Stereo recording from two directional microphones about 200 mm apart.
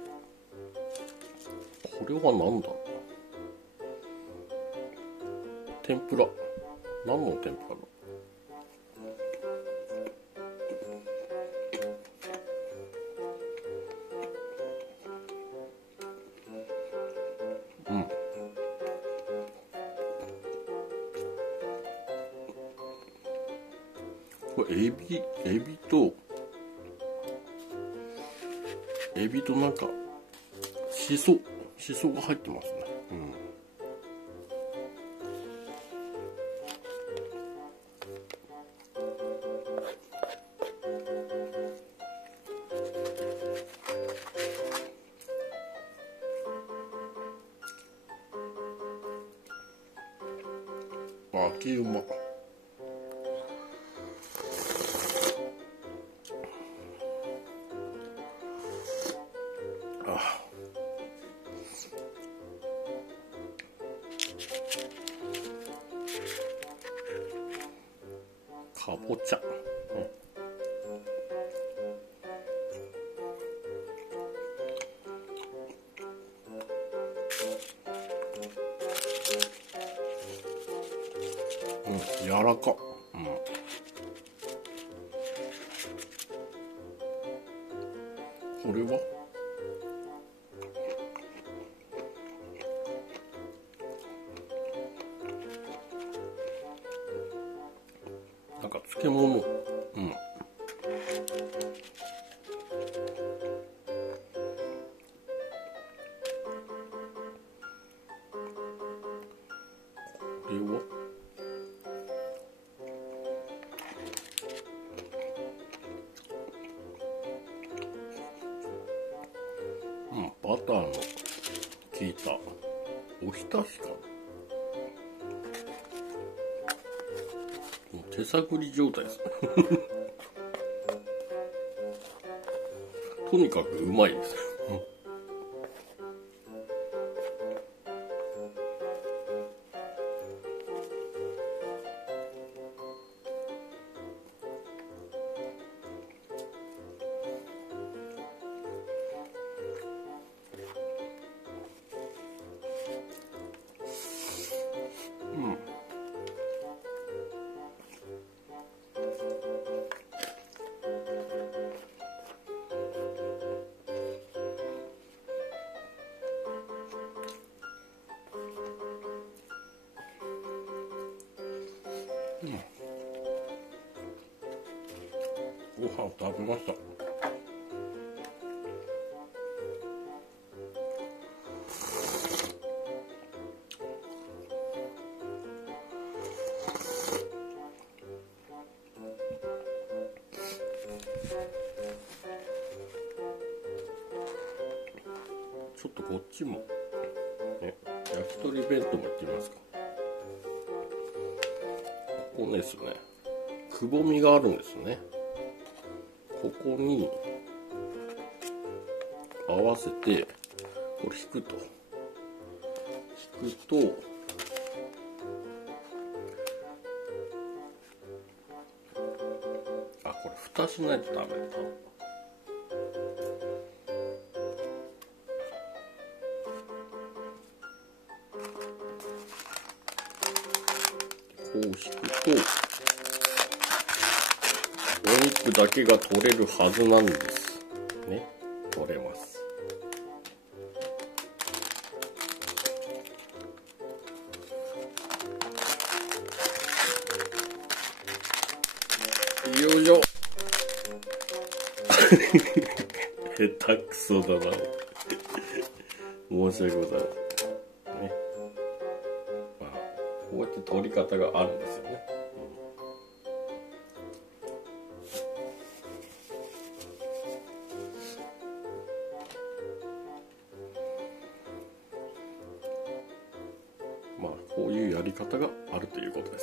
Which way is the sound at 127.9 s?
50° right (ahead or behind).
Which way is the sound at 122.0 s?
50° right (ahead or behind).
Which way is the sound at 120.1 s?
50° right (ahead or behind).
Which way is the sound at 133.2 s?
50° right (ahead or behind).